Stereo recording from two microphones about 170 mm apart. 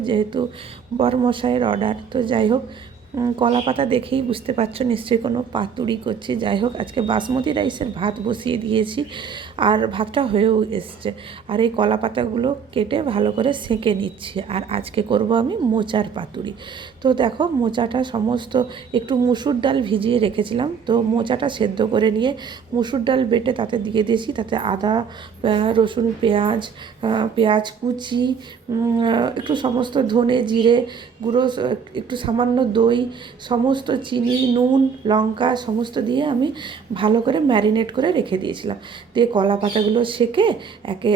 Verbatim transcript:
যেহেতু বরমশাইয়ের অর্ডার। তো যাই হোক, কলা পাতা দেখেই বুঝতে পারছো নিশ্চয়ই কোনো পাতুরি করছি। যাই হোক, আজকে বাসমতি রাইসের ভাত বসিয়ে দিয়েছি আর ভাতটা হয়েও এসছে। আর এই কলা পাতাগুলো কেটে ভালো করে সেঁকে নিচ্ছি। আর আজকে করব আমি মোচার পাতুরি। তো দেখো, মোচাটা সমস্ত একটু মুসুর ডাল ভিজিয়ে রেখেছিলাম, তো মোচাটা সেদ্ধ করে নিয়ে মুসুর ডাল বেটে তাতে দিয়ে দিয়েছি। তাতে আদা, রসুন, পেঁয়াজ পেঁয়াজ কুচি, একটু সমস্ত ধনে জিরে গুঁড়ো, একটু সামান্য দই, সমস্ত চিনি, নুন, লঙ্কা সমস্ত দিয়ে আমি ভালো করে ম্যারিনেট করে রেখে দিয়েছিলাম। দিয়ে কলা পাতাগুলো সেঁকে একে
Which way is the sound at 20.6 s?
30° right (ahead or behind).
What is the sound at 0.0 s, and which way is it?
Speech, 30° right (ahead or behind).